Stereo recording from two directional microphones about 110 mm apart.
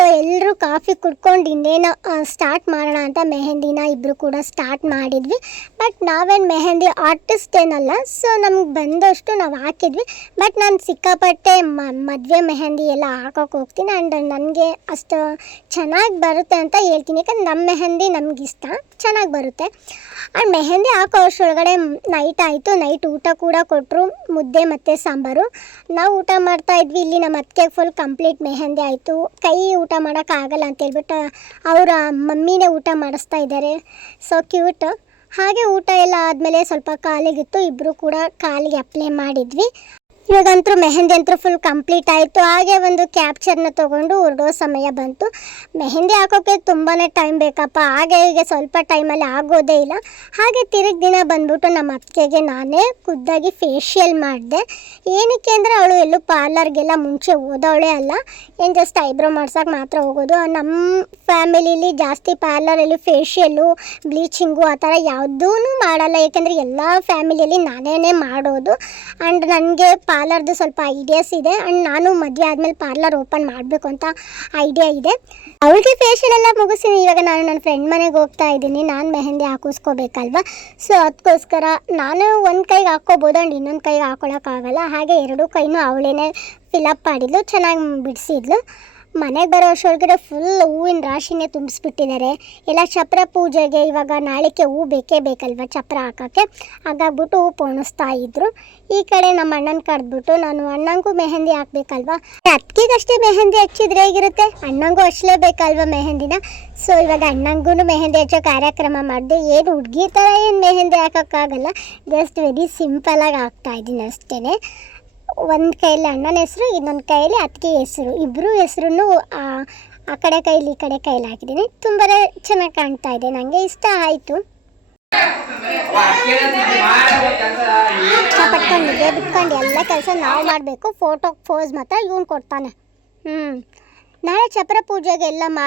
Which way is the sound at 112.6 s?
35° right (ahead or behind).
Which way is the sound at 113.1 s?
25° right (ahead or behind).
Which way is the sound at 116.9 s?
20° right (ahead or behind).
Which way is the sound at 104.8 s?
25° right (ahead or behind).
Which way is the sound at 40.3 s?
15° right (ahead or behind).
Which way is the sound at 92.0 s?
15° right (ahead or behind).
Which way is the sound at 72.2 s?
20° right (ahead or behind).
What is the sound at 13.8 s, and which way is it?
A child's voice, 25° right (ahead or behind).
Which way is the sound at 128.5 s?
20° right (ahead or behind).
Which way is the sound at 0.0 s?
25° right (ahead or behind).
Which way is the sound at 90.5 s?
10° right (ahead or behind).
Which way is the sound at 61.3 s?
20° right (ahead or behind).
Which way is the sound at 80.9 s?
5° right (ahead or behind).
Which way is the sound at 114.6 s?
15° right (ahead or behind).